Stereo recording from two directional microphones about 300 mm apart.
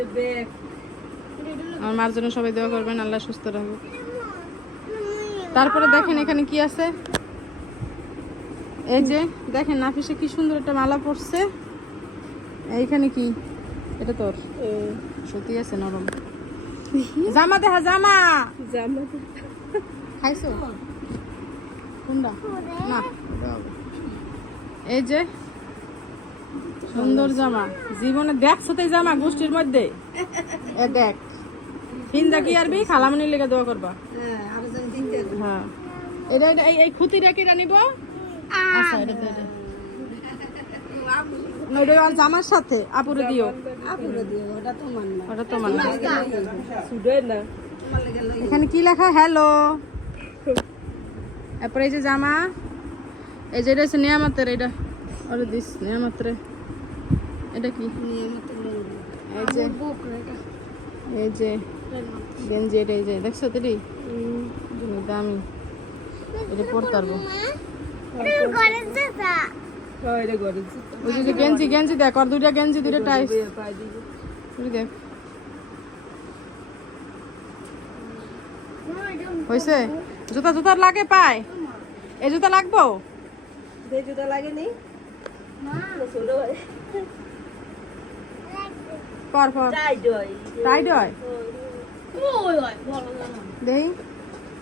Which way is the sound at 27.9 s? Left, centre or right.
Centre.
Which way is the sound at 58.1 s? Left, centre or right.
Centre.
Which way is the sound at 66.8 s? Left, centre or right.
Centre.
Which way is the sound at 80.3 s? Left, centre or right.
Centre.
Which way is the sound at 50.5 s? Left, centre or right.
Right.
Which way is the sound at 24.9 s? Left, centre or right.
Centre.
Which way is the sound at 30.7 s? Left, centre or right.
Centre.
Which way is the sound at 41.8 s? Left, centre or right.
Centre.